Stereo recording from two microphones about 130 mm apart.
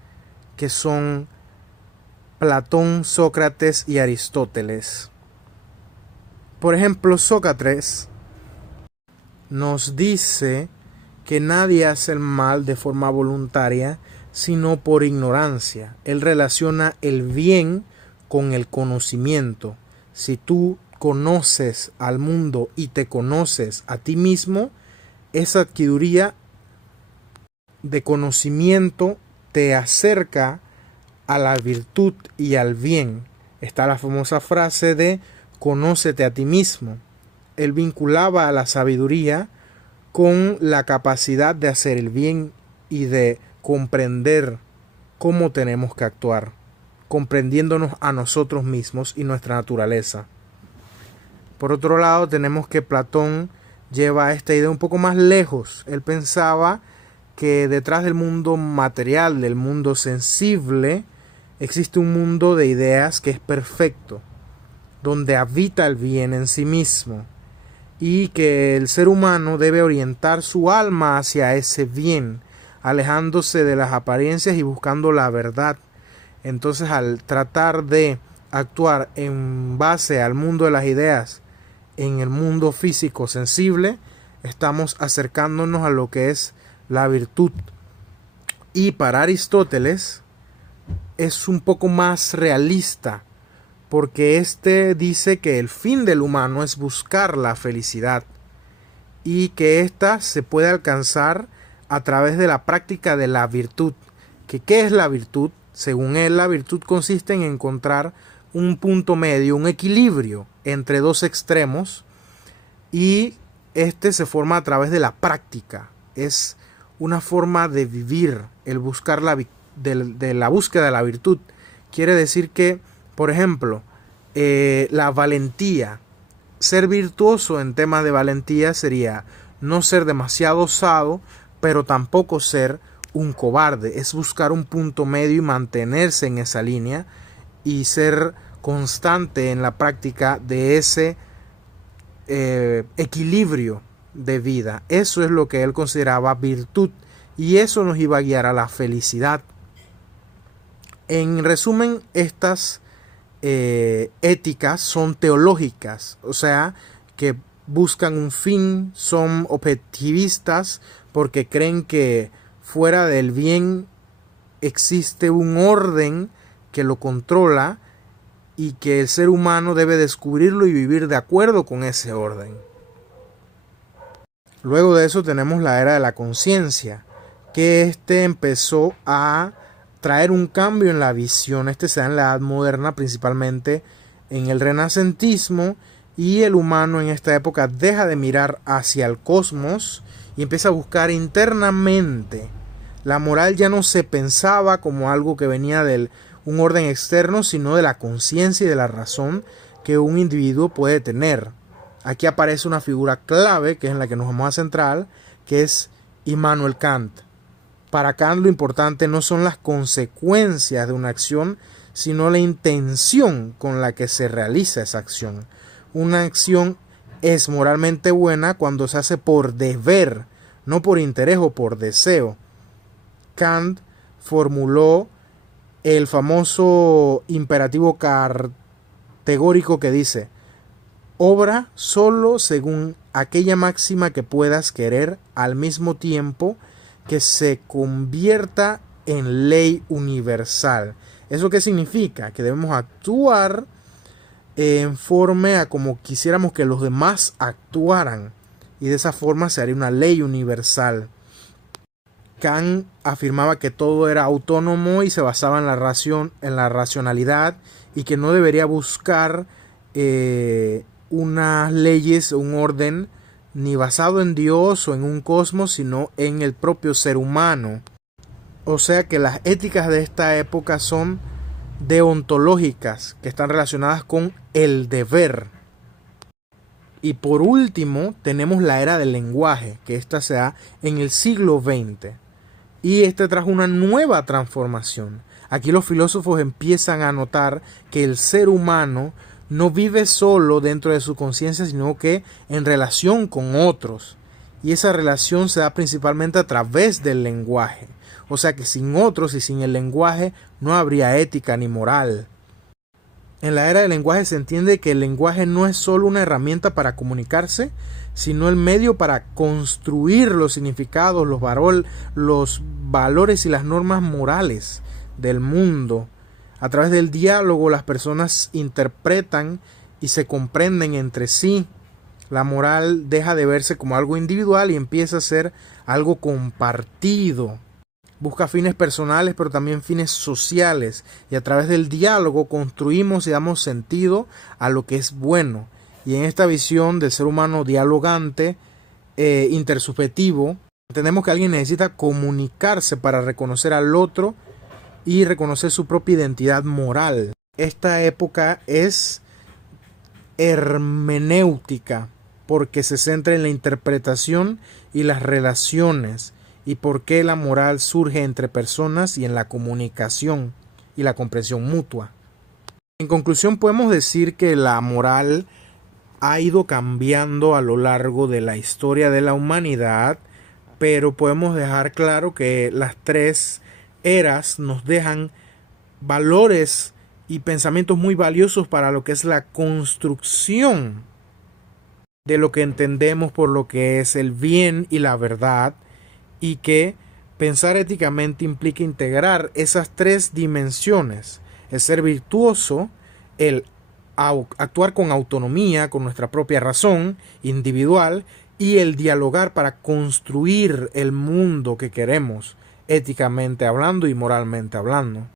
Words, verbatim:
que son Platón, Sócrates y Aristóteles. Por ejemplo, Sócrates nos dice que nadie hace el mal de forma voluntaria, sino por ignorancia. Él relaciona el bien con el conocimiento. Si tú conoces al mundo y te conoces a ti mismo, esa adquidiría de conocimiento te acerca a la virtud y al bien. Está la famosa frase de conócete a ti mismo. Él vinculaba a la sabiduría con la capacidad de hacer el bien y de comprender cómo tenemos que actuar, comprendiéndonos a nosotros mismos y nuestra naturaleza. Por otro lado, tenemos que Platón lleva esta idea un poco más lejos. Él pensaba que detrás del mundo material, del mundo sensible, existe un mundo de ideas que es perfecto, donde habita el bien en sí mismo, y que el ser humano debe orientar su alma hacia ese bien, alejándose de las apariencias y buscando la verdad. Entonces, al tratar de actuar en base al mundo de las ideas, en el mundo físico sensible, estamos acercándonos a lo que es la virtud. Y para Aristóteles es un poco más realista, porque éste dice que el fin del humano es buscar la felicidad y que ésta se puede alcanzar a través de la práctica de la virtud. ¿Que qué es la virtud? Según él, la virtud consiste en encontrar un punto medio, un equilibrio entre dos extremos, y este se forma a través de la práctica. Es una forma de vivir, el buscar la, de, de la búsqueda de la virtud. Quiere decir que, por ejemplo, eh, la valentía, ser virtuoso en temas de valentía sería no ser demasiado osado, pero tampoco ser un cobarde. Es buscar un punto medio y mantenerse en esa línea y ser constante en la práctica de ese eh, equilibrio de vida. Eso es lo que él consideraba virtud, y eso nos iba a guiar a la felicidad. En resumen, estas eh, éticas son teológicas, o sea, que buscan un fin, son objetivistas porque creen que fuera del bien existe un orden que lo controla y que el ser humano debe descubrirlo y vivir de acuerdo con ese orden. Luego de eso tenemos la era de la conciencia, que este empezó a traer un cambio en la visión. Este se da en la Edad Moderna, principalmente en el Renacentismo, y el humano en esta época deja de mirar hacia el cosmos y empieza a buscar internamente. La moral ya no se pensaba como algo que venía de un orden externo, sino de la conciencia y de la razón que un individuo puede tener. Aquí aparece una figura clave, que es en la que nos vamos a centrar, que es Immanuel Kant. Para Kant lo importante no son las consecuencias de una acción, sino la intención con la que se realiza esa acción. Una acción es moralmente buena cuando se hace por deber, no por interés o por deseo. Kant formuló el famoso imperativo categórico que dice: obra solo según aquella máxima que puedas querer, al mismo tiempo que se convierta en ley universal. ¿Eso qué significa? Que debemos actuar en forma a como quisiéramos que los demás actuaran, y de esa forma se haría una ley universal. Kant afirmaba que todo era autónomo y se basaba en la, ración, en la racionalidad, y que no debería buscar eh, unas leyes, un orden, ni basado en Dios o en un cosmos, sino en el propio ser humano. O sea que las éticas de esta época son deontológicas, que están relacionadas con el deber. Y por último tenemos la era del lenguaje, que esta se da en el siglo veinte. Y este trajo una nueva transformación. Aquí los filósofos empiezan a notar que el ser humano no vive solo dentro de su conciencia, sino que en relación con otros. Y esa relación se da principalmente a través del lenguaje. O sea que sin otros y sin el lenguaje no habría ética ni moral. En la era del lenguaje se entiende que el lenguaje no es solo una herramienta para comunicarse, sino el medio para construir los significados, los, varol, los valores y las normas morales del mundo. A través del diálogo las personas interpretan y se comprenden entre sí. La moral deja de verse como algo individual y empieza a ser algo compartido. Busca fines personales, pero también fines sociales. Y a través del diálogo construimos y damos sentido a lo que es bueno. Y en esta visión del ser humano dialogante, eh, intersubjetivo, entendemos que alguien necesita comunicarse para reconocer al otro y reconocer su propia identidad moral. Esta época es hermenéutica porque se centra en la interpretación y las relaciones, y por qué la moral surge entre personas y en la comunicación y la comprensión mutua. En conclusión, podemos decir que la moral ha ido cambiando a lo largo de la historia de la humanidad, pero podemos dejar claro que las tres eras nos dejan valores y pensamientos muy valiosos para lo que es la construcción de lo que entendemos por lo que es el bien y la verdad, y que pensar éticamente implica integrar esas tres dimensiones: el ser virtuoso, el actuar con autonomía, con nuestra propia razón individual, y el dialogar para construir el mundo que queremos, éticamente hablando y moralmente hablando.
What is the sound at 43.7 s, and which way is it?
Speech, 25° right (ahead or behind).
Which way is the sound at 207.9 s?
40° right (ahead or behind).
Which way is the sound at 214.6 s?
35° right (ahead or behind).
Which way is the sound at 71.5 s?
30° right (ahead or behind).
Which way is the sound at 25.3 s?
45° right (ahead or behind).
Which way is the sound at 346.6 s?
25° right (ahead or behind).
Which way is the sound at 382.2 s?
45° right (ahead or behind).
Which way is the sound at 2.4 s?
35° right (ahead or behind).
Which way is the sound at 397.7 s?
50° right (ahead or behind).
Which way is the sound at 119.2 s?
30° right (ahead or behind).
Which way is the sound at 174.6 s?
35° right (ahead or behind).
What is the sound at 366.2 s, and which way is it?
Speech, 65° right (ahead or behind).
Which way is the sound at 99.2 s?
30° right (ahead or behind).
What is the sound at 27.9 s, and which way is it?
Speech, 40° right (ahead or behind).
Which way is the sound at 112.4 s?
30° right (ahead or behind).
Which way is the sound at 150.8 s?
40° right (ahead or behind).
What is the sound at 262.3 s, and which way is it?
Speech, 30° right (ahead or behind).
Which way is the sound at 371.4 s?
50° right (ahead or behind).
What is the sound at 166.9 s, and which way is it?
Speech, 30° right (ahead or behind).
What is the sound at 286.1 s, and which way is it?
Speech, 40° right (ahead or behind).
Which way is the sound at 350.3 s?
60° right (ahead or behind).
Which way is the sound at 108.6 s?
20° right (ahead or behind).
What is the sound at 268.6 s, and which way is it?
Speech, 45° right (ahead or behind).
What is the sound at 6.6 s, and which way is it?
Speech, 35° right (ahead or behind).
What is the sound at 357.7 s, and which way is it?
Speech, 50° right (ahead or behind).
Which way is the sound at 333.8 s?
30° right (ahead or behind).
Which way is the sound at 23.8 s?
40° right (ahead or behind).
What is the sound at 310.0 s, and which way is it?
Speech, 40° right (ahead or behind).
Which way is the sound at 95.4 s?
30° right (ahead or behind).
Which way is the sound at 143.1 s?
25° right (ahead or behind).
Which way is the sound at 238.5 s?
35° right (ahead or behind).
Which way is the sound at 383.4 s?
55° right (ahead or behind).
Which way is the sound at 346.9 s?
45° right (ahead or behind).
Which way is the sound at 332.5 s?
25° right (ahead or behind).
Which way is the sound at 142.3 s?
25° right (ahead or behind).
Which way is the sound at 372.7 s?
65° right (ahead or behind).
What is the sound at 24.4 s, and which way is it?
Speech, 30° right (ahead or behind).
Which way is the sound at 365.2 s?
90° right.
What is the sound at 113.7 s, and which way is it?
Speech, 30° right (ahead or behind).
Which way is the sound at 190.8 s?
30° right (ahead or behind).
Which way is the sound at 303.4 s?
50° right (ahead or behind).